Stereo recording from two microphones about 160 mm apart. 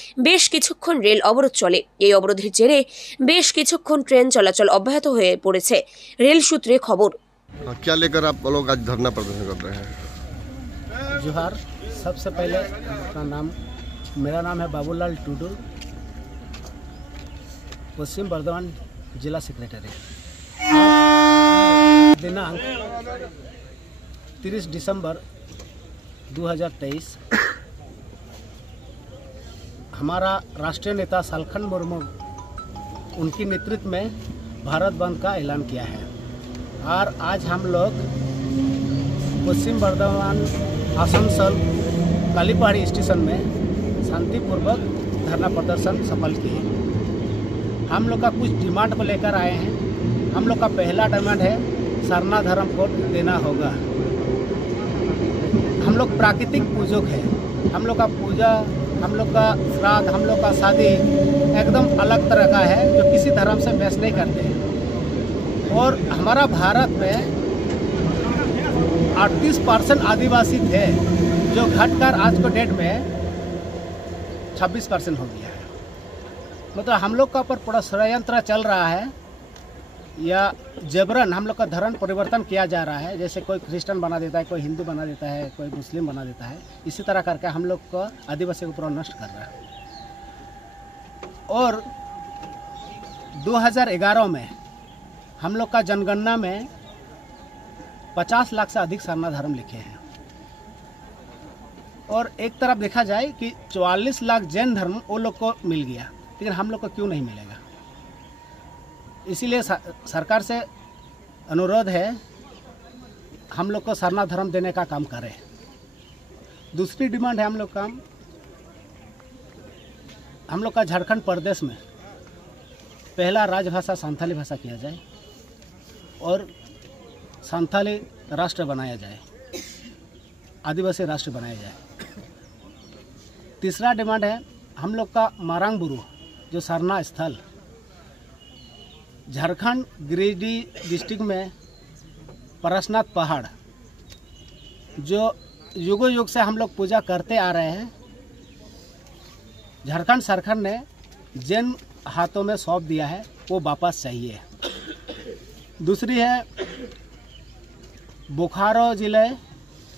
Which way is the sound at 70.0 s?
Centre (ahead or behind).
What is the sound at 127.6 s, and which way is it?
A man's voice, centre (ahead or behind).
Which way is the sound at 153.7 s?
35° left (ahead or behind).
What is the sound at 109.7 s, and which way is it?
Speech, centre (ahead or behind).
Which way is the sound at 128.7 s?
30° left (ahead or behind).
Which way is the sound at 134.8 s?
Centre (ahead or behind).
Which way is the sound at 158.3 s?
Centre (ahead or behind).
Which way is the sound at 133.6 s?
30° left (ahead or behind).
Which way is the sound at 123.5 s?
30° left (ahead or behind).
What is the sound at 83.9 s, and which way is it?
Speech, 30° left (ahead or behind).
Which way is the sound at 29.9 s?
Centre (ahead or behind).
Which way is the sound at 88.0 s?
Centre (ahead or behind).